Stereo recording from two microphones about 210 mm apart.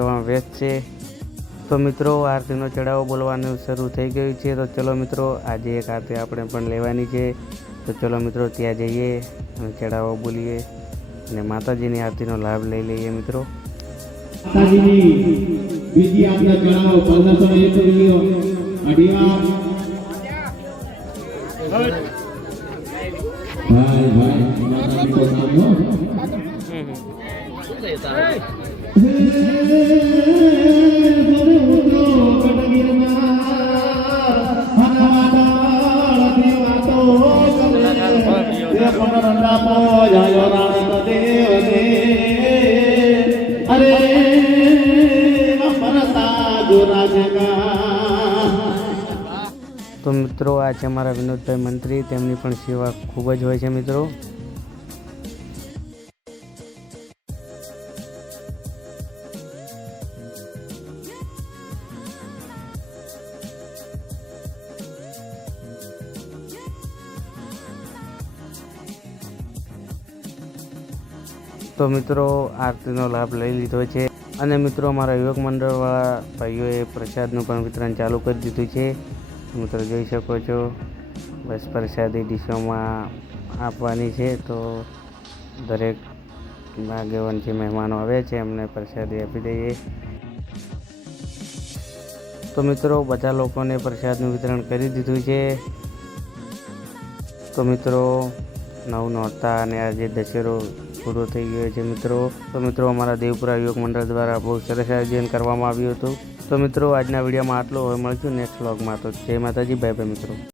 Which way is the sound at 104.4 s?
Centre (ahead or behind).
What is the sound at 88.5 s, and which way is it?
Speech, 5° left (ahead or behind).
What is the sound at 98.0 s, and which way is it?
Speech, 15° left (ahead or behind).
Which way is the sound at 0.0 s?
15° left (ahead or behind).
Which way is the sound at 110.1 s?
Centre (ahead or behind).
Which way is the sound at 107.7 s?
Centre (ahead or behind).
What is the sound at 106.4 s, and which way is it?
Speech, 10° left (ahead or behind).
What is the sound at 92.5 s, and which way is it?
Speech, 15° left (ahead or behind).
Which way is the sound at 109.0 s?
15° left (ahead or behind).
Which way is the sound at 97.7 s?
Centre (ahead or behind).